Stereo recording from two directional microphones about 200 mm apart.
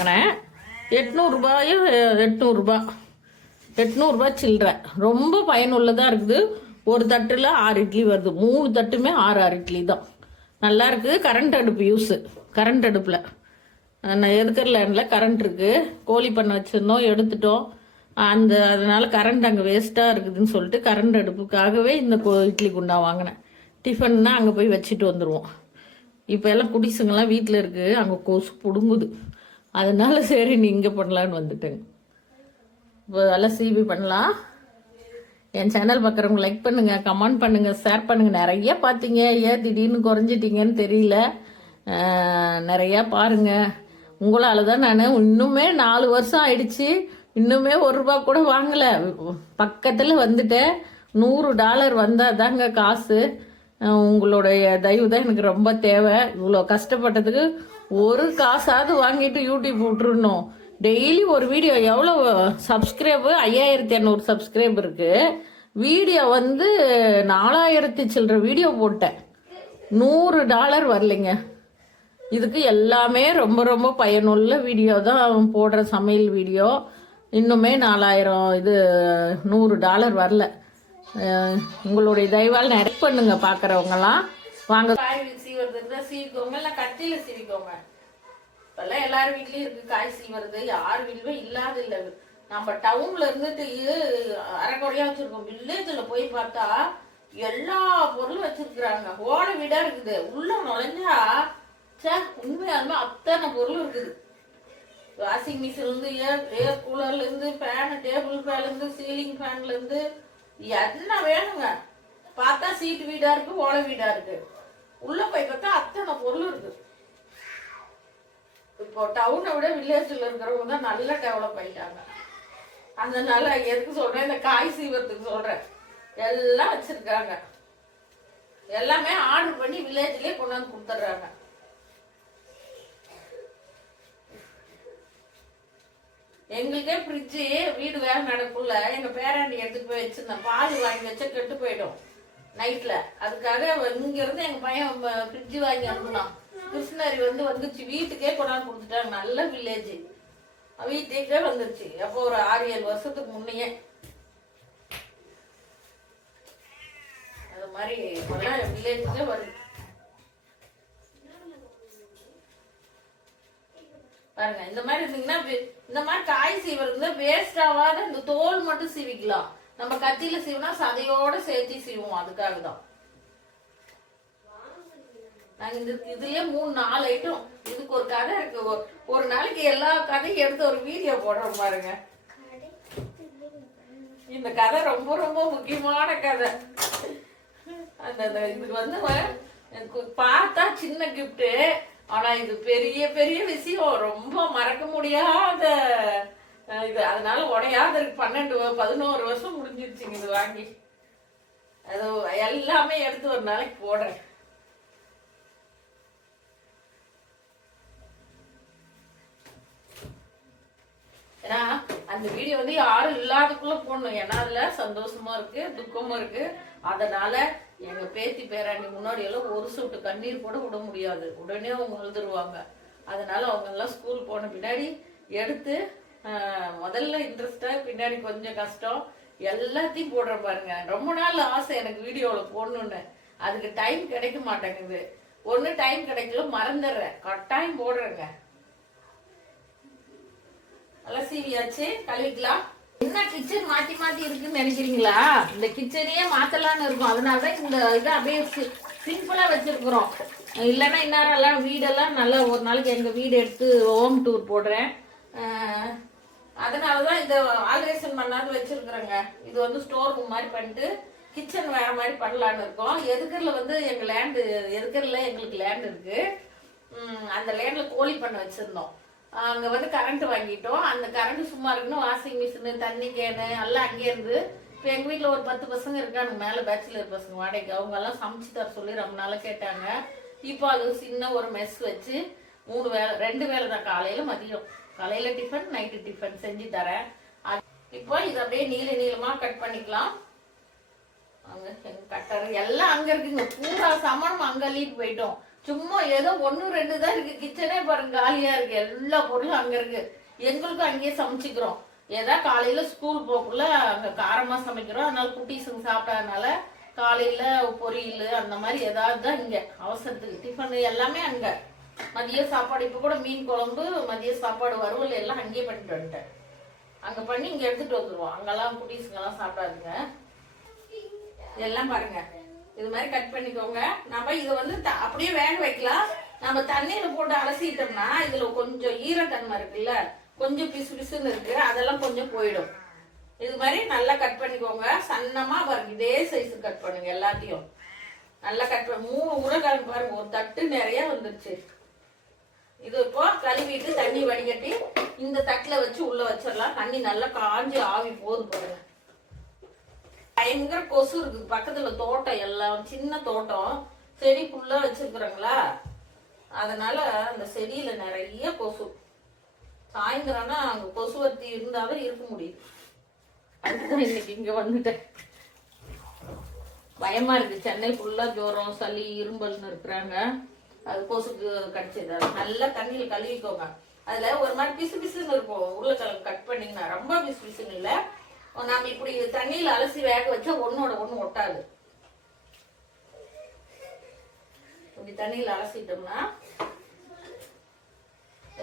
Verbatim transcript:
எட்நூறுபாயோ எட்நூறுபா எட்நூறுபா சில்லற. ரொம்ப பயனுள்ளதாக இருக்குது. ஒரு தட்டில் ஆறு இட்லி வருது. மூணு தட்டுமே ஆறு ஆறு இட்லி தான். நல்லா இருக்குது. கரண்ட் அடுப்பு யூஸு. கரண்ட் அடுப்பில் நான் எதுக்கிற லேண்டில் கரண்ட் இருக்குது. கோழி பண்ண வச்சுருந்தோம், எடுத்துட்டோம். அந்த அதனால் கரண்ட் அங்கே வேஸ்ட்டாக இருக்குதுன்னு சொல்லிட்டு கரண்ட் அடுப்புக்காகவே இந்த கோ இட்லி குண்டா வாங்கினேன். டிஃபன்னா அங்கே போய் வச்சுட்டு வந்துடுவோம். இப்போ எல்லாம் குடிசுங்கெல்லாம் வீட்டில் இருக்குது. அங்கே கொசு பிடுங்குது. அதனால சரி நீ இங்கே பண்ணலான்னு வந்துட்டேங்க. இப்போ எல்லாம் சீபி பண்ணலாம். என் சேனல் பார்க்குறவங்க லைக் பண்ணுங்கள், கமெண்ட் பண்ணுங்கள், ஷேர் பண்ணுங்கள். நிறையா பார்த்தீங்க, ஏன் திடீர்னு குறைஞ்சிட்டிங்கன்னு தெரியல. நிறையா பாருங்கள். உங்களால் தான் நான் இன்னுமே நாலு வருஷம் ஆயிடுச்சு, இன்னுமே ஒரு ரூபா கூட வாங்கலை. பக்கத்தில் வந்துட்டேன். நூறு டாலர் வந்தால் தாங்க காசு. உங்களுடைய தயவு தான் எனக்கு ரொம்ப தேவை. இவ்வளோ கஷ்டப்பட்டதுக்கு ஒரு காசாவது வாங்கிட்டு யூடியூப் விட்டுருணும். டெய்லி ஒரு வீடியோ எவ்வளோ சப்ஸ்கிரைபு? ஐயாயிரத்தி இரநூறு சப்ஸ்கிரைப் இருக்குது. வீடியோ வந்து நாலாயிரத்தி சில்லற வீடியோ போட்டேன். நூறு டாலர் வரலைங்க. இதுக்கு எல்லாமே ரொம்ப ரொம்ப பயனுள்ள வீடியோ தான் போடுற, சமையல் வீடியோ. இன்னுமே நாலாயிரம் இது நூறு டாலர் வரல. உங்களுடைய தயவால் நிறைய பண்ணுங்க. பார்க்குறவங்கலாம் வாங்க. காய் சீவரதுக்கு தான் சீவிக்கோங்க, இல்லை கத்தியில் சீவிக்கோங்க. இப்பெல்லாம் எல்லாரும் வீட்லேயும் இருக்குது காய் சீவறது. யார் வீட்லையுமே இல்லாத இல்லை. நம்ம டவுன்ல இருந்துட்டு அரைக்குறையா வச்சிருக்கோம். வில்லேஜில் போய் பார்த்தா எல்லா பொருளும் வச்சிருக்கிறாங்க. ஓட வீடா இருக்குது. உள்ள நுழைஞ்சா சே உண்மையாலுமே அத்தனை பொருள் இருக்குது. வாஷிங் மிஷின்லேருந்து, ஏர் ஏர் கூலர்லேருந்து, ஃபேனு, டேபிள் ஃபேன்லேருந்து, சீலிங் ஃபேன்லேருந்து என்ன வேணுங்க. பார்த்தா சீட்டு வீடா இருக்கு, ஓலை வீடா இருக்கு. உள்ள போய் பார்த்தா அத்தனை பொருள் இருக்கு. இப்போ டவுனை விட வில்லேஜில் இருக்கிறவங்க தான் நல்லா டெவலப் ஆயிட்டாங்க. அதனால எதுக்கு சொல்றேன், இந்த காய் சீவரத்துக்கு சொல்றேன். எல்லாம் வச்சிருக்காங்க. எல்லாமே ஆர்டர் பண்ணி வில்லேஜ்லயே கொண்டாந்து கொடுத்துட்றாங்க. எங்களுக்கே ஃப்ரிட்ஜு வீடு வேலை நடக்குள்ள எங்க பேராண்டி எடுத்துட்டு போய் வச்சிருந்தேன். பால் வாங்கி வச்சா கெட்டு போயிடும் நைட்ல. அதுக்காக இங்க இருந்து எங்க பையன் ஃப்ரிட்ஜு வாங்கி அனுப்புனான். கிருஷ்ணகிரி வந்து வந்துச்சு. வீட்டுக்கே கொண்டாந்து கொடுத்துட்டாங்க. நல்ல வில்லேஜ். வீட்டுக்கே வந்துருச்சு. அப்போ ஒரு ஆறு ஏழு வருஷத்துக்கு முன்னையே. அது மாதிரி வில்லேஜுக்கே வருது. பாருங்க, இந்த மாதிரி இருந்தீங்கன்னா இந்த மாதிரி காய் சீவறது வேஸ்ட் ஆகாத இந்த தோல் மட்டும் சீவிக்கலாம். நம்ம கத்தியில சீவினா சதையோட சேர்த்து சீவோம். அதுக்காக தான் நாங்க இந்த இதுலயே மூணு நாலு ஐட்டம். இதுக்கு ஒரு கதை இருக்கு. ஒரு நாளைக்கு எல்லா கதையும் எடுத்து ஒரு வீடியோ போடுறோம் பாருங்க. இந்த கதை ரொம்ப ரொம்ப முக்கியமான கதை. அந்த இதுக்கு வந்து பார்த்தா சின்ன கிஃப்ட், ஆனா இது பெரிய பெரிய விஷயம். ரொம்ப மறக்க முடியாத இது. அதனால உடையாத இருக்கு. பன்னெண்டு பதினோரு வருஷம் முடிஞ்சிருச்சுங்க இது வாங்கி. அது எல்லாமே எடுத்து ஒரு நாளைக்கு போடுறேன். ஏன்னா அந்த வீடியோ வந்து யாரும் இல்லாதக்குள்ள போடணும். ஏன்னா அதுல சந்தோஷமா இருக்கு, துக்கமும் இருக்கு. அதனால எங்க பேத்தி பேராண்டி முன்னாடி எல்லாம் ஒரு சொட்டு கண்ணீர் கூட விட முடியாது, உடனே அவங்க எழுதுருவாங்க. அதனால அவங்க எல்லாம் ஸ்கூல் போன பின்னாடி எடுத்து முதல்ல இன்ட்ரெஸ்டா, பின்னாடி கொஞ்சம் கஷ்டம், எல்லாத்தையும் போடுற பாருங்க. ரொம்ப நாள் ஆசை எனக்கு வீடியோல போடணும்னு, அதுக்கு டைம் கிடைக்க மாட்டேங்குது. ஒண்ணு டைம் கிடைக்கல, மறந்துடுறேன். கட்டாயம் போடுறேங்க. நல்லா சீவியாச்சு, கழுவிக்கலாம். என்ன கிச்சன் மாத்தி மாத்தி இருக்குன்னு நினைக்கிறீங்களா? இந்த கிச்சனையே மாத்தலான்னு இருக்கும். அதனாலதான் இந்த இதை அப்படியே சிம்பிளா வச்சிருக்கிறோம். இல்லைன்னா இந்நேரம் எல்லாம் வீடெல்லாம் நல்லா ஒரு நாளைக்கு எங்க வீடு எடுத்து ஹோம் டூர் போடுறேன். அதனாலதான் இதை ஆல்ட்ரேஷன் பண்ணாது வச்சிருக்கிறேங்க. இது வந்து ஸ்டோர் ரூம் மாதிரி பண்ணிட்டு கிச்சன் வேற மாதிரி பண்ணலான்னு இருக்கோம். எதுக்கர்ல வந்து எங்க லேண்டு எதுக்கர்ல எங்களுக்கு லேண்ட் இருக்கு. அந்த லேண்ட்ல கோழி பண்ண வச்சிருந்தோம். அங்க வந்து கரண்ட் வாங்கிட்டோம். அந்த கரண்ட் சும்மா இருக்குன்னு வாஷிங் மிஷின், தண்ணி கேனு எல்லாம் அங்கே இருந்து. இப்போ எங்க வீட்டுல ஒரு பத்து பசங்க இருக்காங்க மேல, பேச்சுலர் பசங்க வாடகைக்கு. அவங்க எல்லாம் சமைச்சு தர சொல்லி ரொம்ப நாளா கேட்டாங்க. இப்போ அது சின்ன ஒரு மெஸ் வச்சு மூணு வேலை ரெண்டு வேலை தான், காலையில மதியம். காலையில டிஃபன், நைட்டு டிஃபன் செஞ்சு தரேன். இப்போ இது அப்படியே நீள நீளமா கட் பண்ணிக்கலாம். அங்க கட்டர் எல்லாம் அங்க இருக்குங்க, பூரா சாமானும் அங்க அள்ளிட்டு போயிட்டோம். சும்மா ஏதோ ஒன்னு ரெண்டு தான் இருக்கு. கிச்சனே பாருங்க காலியா இருக்கு, எல்லா பொருளும் அங்க இருக்கு. எங்களுக்கும் அங்கேயே சமைச்சுக்கிறோம். ஏதா காலையில ஸ்கூல் போக்குள்ள அங்க காரமா சமைக்கிறோம். அதனால குட்டீஸுங்க சாப்பிட்டதுனால காலையில பொரியல் அந்த மாதிரி ஏதாவது தான் இங்க அவசரத்துக்கு. டிஃபன் எல்லாமே அங்க. மதிய சாப்பாடு இப்ப கூட மீன் குழம்பு, மதிய சாப்பாடு வறுவல் எல்லாம் அங்கேயே பண்ணிட்டு வந்துட்டேன். அங்க பண்ணி இங்க எடுத்துட்டு வந்துருவோம். அங்கெல்லாம் குட்டீஸுங்க எல்லாம் சாப்பிடாதுங்க. எல்லாம் பாருங்க இது மாதிரி கட் பண்ணிக்கோங்க. நம்ம இதை வந்து அப்படியே வேக வைக்கலாம். நம்ம தண்ணியில போட்டு அலசிட்டோம்னா இதுல கொஞ்சம் ஈரத்தன்மை இருக்குல்ல, கொஞ்சம் பிசு பிசுன்னு இருக்கு, அதெல்லாம் கொஞ்சம் போயிடும். இது மாதிரி நல்லா கட் பண்ணிக்கோங்க. சன்னமா பாருங்க, இதே சைஸ் கட் பண்ணுங்க. எல்லாத்தையும் நல்லா கட் பண்ண. மூணு உருளைக்கிழங்கு பாருங்க, ஒரு தட்டு நிறைய வந்துருச்சு. இது இப்போ கழுவிட்டு தண்ணி வடிகட்டி இந்த தட்டுல வச்சு உள்ள வச்சிடலாம். தண்ணி நல்லா காஞ்சி ஆவி போது பாருங்க. பயங்கர கொசு இருக்கு பக்கத்துல. தோட்டம் எல்லாம் சின்ன தோட்டம், செடி ஃபுல்லா வச்சிருக்கிறோங்களா, அதனால அந்த செடியில நிறைய கொசு. சாயந்தரம்னா அங்க கொசுவர்த்தி இருந்தாலும் இருக்க முடியுது. அதுதான் இன்னைக்கு இங்க வந்துட்டேன். பயமா இருக்கு. சென்னை ஃபுல்லா ஜோரம், சளி, இரும்பல்னு இருக்கிறாங்க. அது கொசுக்கு கடிச்சது. நல்லா தண்ணியில கழுவிக்கோங்க. அதுல ஒரு மாதிரி பிசு பிசுன்னு இருக்கும். உருளைக்கிழங்கு கட் பண்ணீங்கன்னா ரொம்ப பிசு பிசுன்னு இல்லை. நாம இப்படி தண்ணியில அலசி வேக வச்சா ஒன்னோட ஒண்ணு ஒட்டாது. இப்படி தண்ணியில அலசிட்டோம்னா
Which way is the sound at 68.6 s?
20° left (ahead or behind).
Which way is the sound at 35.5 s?
15° left (ahead or behind).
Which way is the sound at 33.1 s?
20° left (ahead or behind).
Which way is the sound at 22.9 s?
35° left (ahead or behind).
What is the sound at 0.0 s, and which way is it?
A woman's voice, 35° left (ahead or behind).